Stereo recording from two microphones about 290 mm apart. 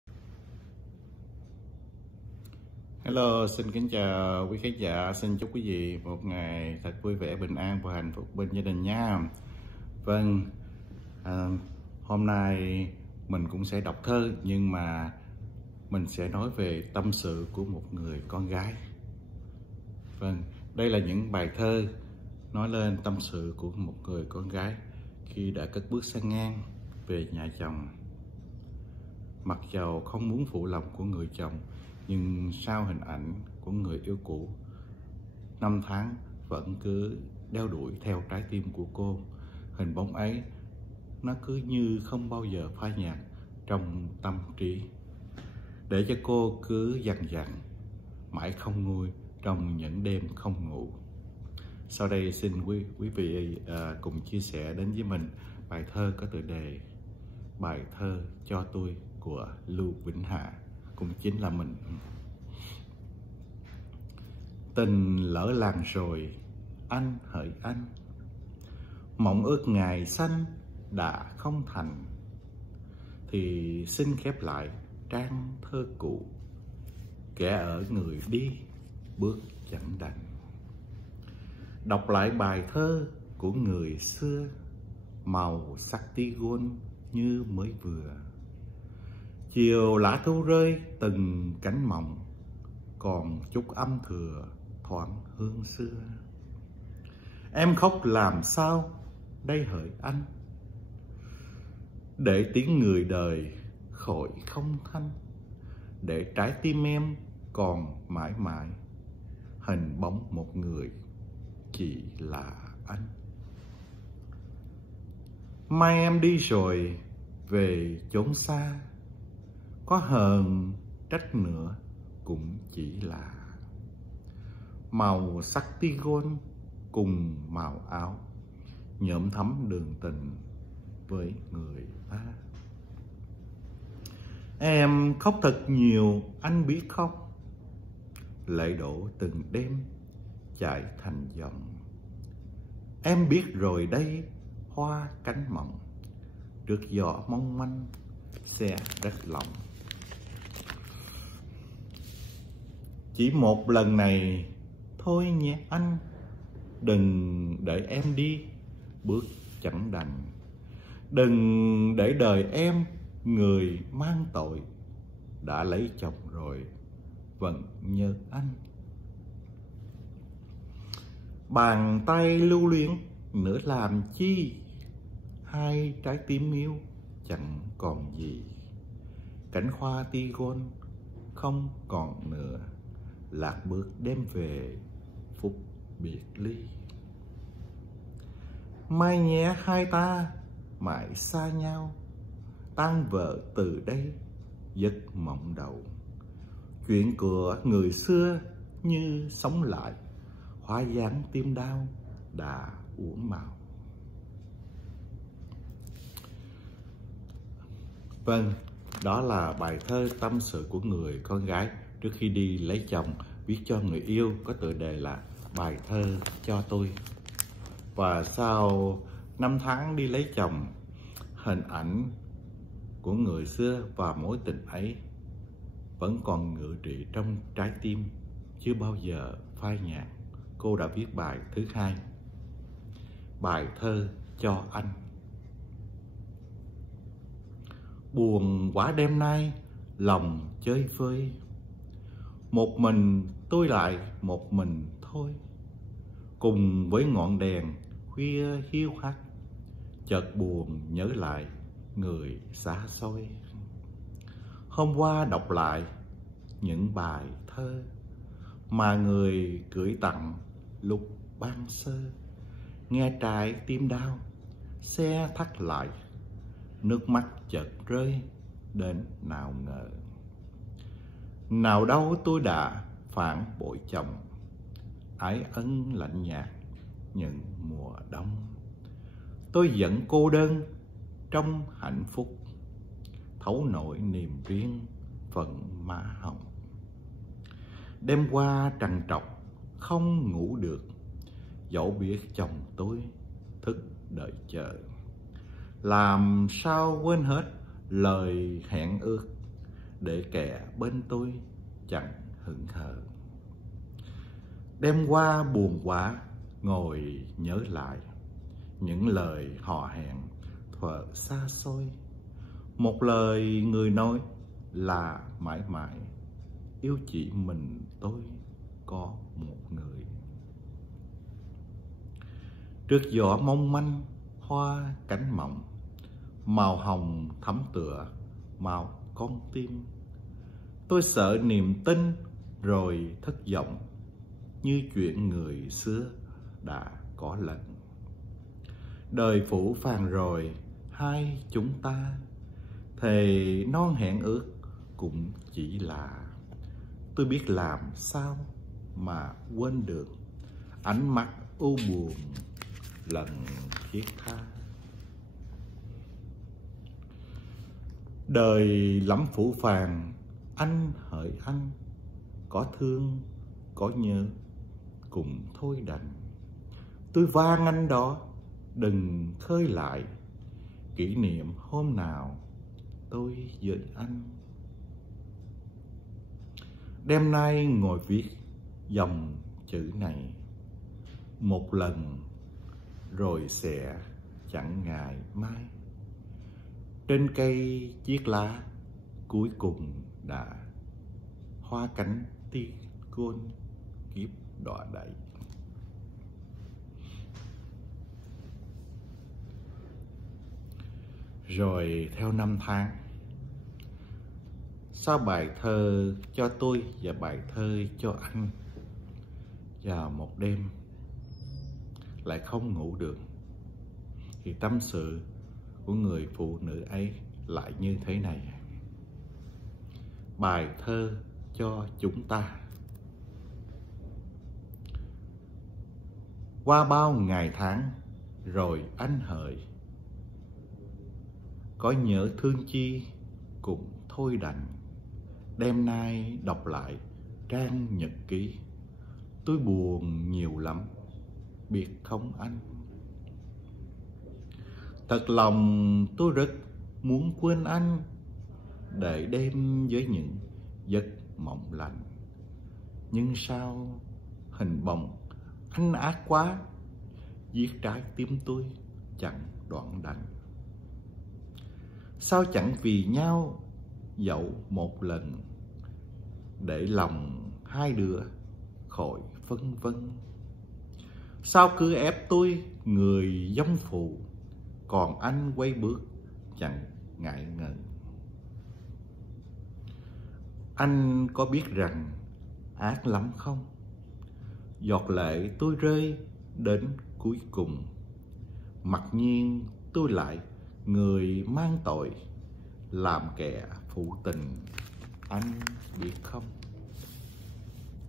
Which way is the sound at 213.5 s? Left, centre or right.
Centre.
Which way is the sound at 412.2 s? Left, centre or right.
Centre.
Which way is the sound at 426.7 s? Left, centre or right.
Centre.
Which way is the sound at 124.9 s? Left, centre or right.
Centre.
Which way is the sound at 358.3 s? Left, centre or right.
Centre.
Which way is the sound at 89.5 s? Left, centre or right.
Centre.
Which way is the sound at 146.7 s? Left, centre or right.
Centre.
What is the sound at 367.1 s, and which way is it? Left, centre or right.
Speech, centre.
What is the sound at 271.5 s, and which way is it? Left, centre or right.
Speech, centre.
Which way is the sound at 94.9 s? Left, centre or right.
Centre.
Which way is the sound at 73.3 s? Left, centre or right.
Centre.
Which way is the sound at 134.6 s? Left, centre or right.
Centre.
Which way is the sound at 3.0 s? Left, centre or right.
Centre.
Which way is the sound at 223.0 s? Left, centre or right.
Centre.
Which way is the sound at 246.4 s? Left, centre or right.
Centre.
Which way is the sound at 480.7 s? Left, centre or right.
Centre.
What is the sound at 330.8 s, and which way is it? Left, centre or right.
A man's voice, centre.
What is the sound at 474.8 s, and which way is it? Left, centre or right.
Speech, centre.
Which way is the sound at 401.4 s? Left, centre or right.
Centre.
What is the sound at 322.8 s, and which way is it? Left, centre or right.
A man's voice, centre.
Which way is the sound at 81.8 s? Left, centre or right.
Centre.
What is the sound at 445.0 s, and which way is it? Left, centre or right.
A man's voice, centre.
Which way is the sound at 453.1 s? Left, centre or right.
Centre.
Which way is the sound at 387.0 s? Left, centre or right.
Centre.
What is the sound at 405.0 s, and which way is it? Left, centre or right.
Speech, centre.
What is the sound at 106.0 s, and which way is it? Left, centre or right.
A man's voice, centre.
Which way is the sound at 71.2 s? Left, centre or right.
Centre.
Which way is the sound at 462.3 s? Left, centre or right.
Centre.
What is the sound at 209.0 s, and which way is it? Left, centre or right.
A man's voice, centre.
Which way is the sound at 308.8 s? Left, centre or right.
Centre.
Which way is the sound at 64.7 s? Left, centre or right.
Centre.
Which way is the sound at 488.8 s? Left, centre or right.
Centre.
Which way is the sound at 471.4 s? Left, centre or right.
Centre.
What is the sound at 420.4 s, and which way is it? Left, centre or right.
Speech, centre.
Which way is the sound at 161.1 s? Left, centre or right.
Centre.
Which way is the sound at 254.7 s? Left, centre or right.
Centre.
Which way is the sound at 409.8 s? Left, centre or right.
Centre.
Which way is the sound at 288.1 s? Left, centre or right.
Centre.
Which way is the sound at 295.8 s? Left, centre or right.
Centre.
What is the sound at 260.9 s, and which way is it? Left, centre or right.
A man's voice, centre.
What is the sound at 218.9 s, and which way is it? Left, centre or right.
A man's voice, centre.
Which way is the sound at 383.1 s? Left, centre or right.
Centre.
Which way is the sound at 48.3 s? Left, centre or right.
Centre.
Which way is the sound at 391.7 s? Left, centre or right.
Centre.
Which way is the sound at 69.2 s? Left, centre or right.
Centre.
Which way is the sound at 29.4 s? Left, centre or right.
Centre.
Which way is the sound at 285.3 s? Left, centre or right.
Centre.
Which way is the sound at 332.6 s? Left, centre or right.
Centre.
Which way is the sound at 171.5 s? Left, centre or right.
Centre.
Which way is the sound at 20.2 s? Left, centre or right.
Centre.